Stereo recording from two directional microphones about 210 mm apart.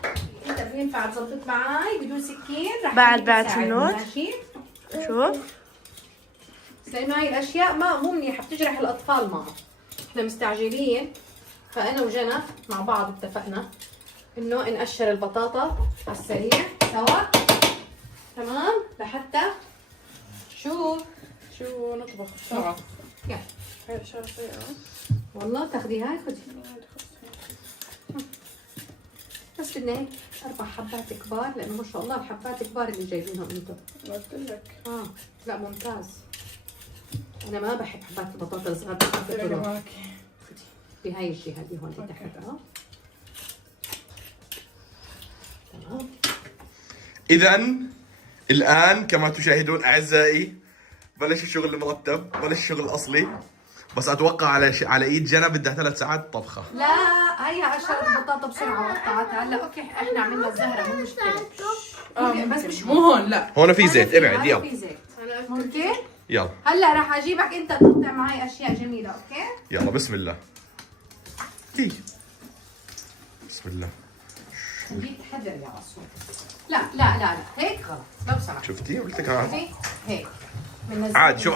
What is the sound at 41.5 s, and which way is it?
A woman's voice, 10° left (ahead or behind).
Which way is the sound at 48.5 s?
20° right (ahead or behind).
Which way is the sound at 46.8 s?
20° right (ahead or behind).